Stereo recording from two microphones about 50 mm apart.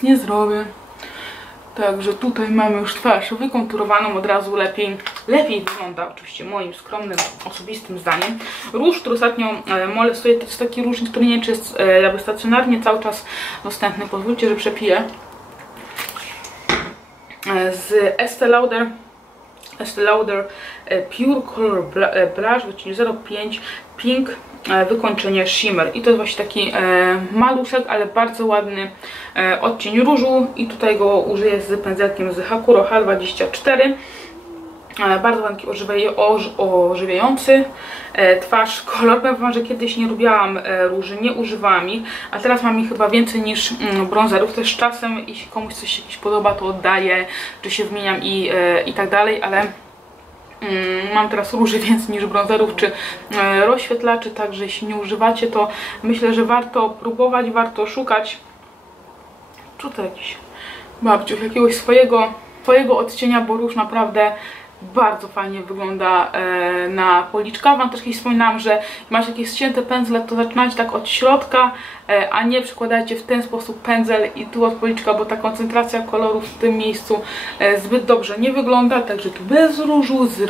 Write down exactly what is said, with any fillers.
nie zrobię. Także tutaj mamy już twarz wykonturowaną, od razu lepiej, lepiej wygląda, oczywiście moim skromnym, osobistym zdaniem. Róż, który ostatnio e, molestuję, to jest taki róż, który nie jest e, jakby stacjonarnie cały czas dostępny. Pozwólcie, że przepiję. E, z Estée Lauder, Estée Lauder e, Pure Color Blush, czyli zero pięć Pink e, wykończenie Shimmer. I to jest właśnie taki e, maluszek, ale bardzo ładny e, odcień różu. I tutaj go użyję z pędzelkiem z Hakuro H dwadzieścia cztery. E, bardzo ładny, ożywiający e, twarz kolor. Powiem wam, że kiedyś nie lubiłam e, róży, nie używałam ich, a teraz mam ich chyba więcej niż mm, brązerów. Też czasem, jeśli komuś coś się podoba, to oddaję, czy się wymieniam i, e, i tak dalej, ale mam teraz róży więcej niż brązerów czy rozświetlaczy, także jeśli nie używacie, to myślę, że warto próbować, warto szukać tutaj jakiś babciuch, jakiegoś swojego, swojego odcienia, bo róż naprawdę bardzo fajnie wygląda e, na policzkach. Wam też kiedyś wspominałam, że jak macie jakieś ścięte pędzle, to zaczynajcie tak od środka, e, a nie przykładajcie w ten sposób pędzel i tu od policzka, bo ta koncentracja kolorów w tym miejscu e, zbyt dobrze nie wygląda. Także tu bez różu, z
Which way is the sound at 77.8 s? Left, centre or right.
Centre.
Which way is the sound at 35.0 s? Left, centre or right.
Centre.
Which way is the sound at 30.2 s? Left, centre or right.
Centre.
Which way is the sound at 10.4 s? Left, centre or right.
Centre.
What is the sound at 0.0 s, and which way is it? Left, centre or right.
Speech, centre.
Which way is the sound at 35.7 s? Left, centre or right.
Centre.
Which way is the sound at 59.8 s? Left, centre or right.
Centre.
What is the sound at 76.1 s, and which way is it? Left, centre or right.
Speech, centre.